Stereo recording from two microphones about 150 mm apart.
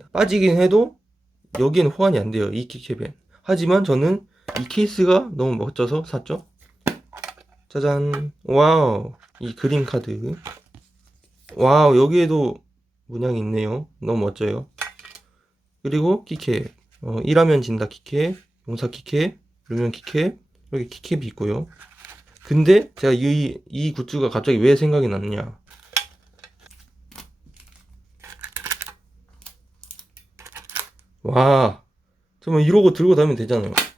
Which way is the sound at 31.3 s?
Centre (ahead or behind).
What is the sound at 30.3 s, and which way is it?
Scissors, 20° right (ahead or behind).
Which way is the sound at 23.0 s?
Centre (ahead or behind).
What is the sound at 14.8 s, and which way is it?
Coin, 15° right (ahead or behind).